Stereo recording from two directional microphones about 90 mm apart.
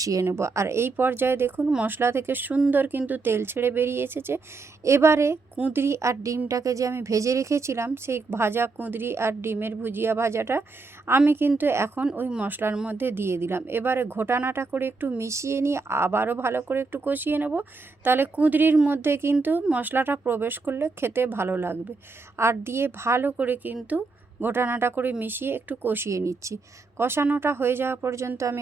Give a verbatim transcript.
কষিয়ে নেব। আর এই পর্যায়ে দেখুন মশলা থেকে সুন্দর কিন্তু তেল ছেড়ে বেরিয়ে এসেছে। এবারে কুঁদরি আর ডিমটাকে যে আমি ভেজে রেখেছিলাম, সেই ভাজা কুঁদরি আর ডিমের ভুজিয়া ভাজাটা আমি কিন্তু এখন ওই মশলার মধ্যে দিয়ে দিলাম। এবারে ঘোটানাটা করে একটু মিশিয়ে নিয়ে আবারও ভালো করে একটু কষিয়ে নেব। তাহলে কুঁদরির মধ্যে কিন্তু মশলাটা প্রবেশ করলে খেতে ভালো লাগবে। আর দিয়ে ভালো করে কিন্তু ঘোটানাটা করে মিশিয়ে একটু কষিয়ে নিচ্ছি। কষানোটা হয়ে যাওয়া পর্যন্ত আমি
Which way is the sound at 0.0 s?
40° right (ahead or behind).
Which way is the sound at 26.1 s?
35° right (ahead or behind).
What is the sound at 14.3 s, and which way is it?
Speech, 30° right (ahead or behind).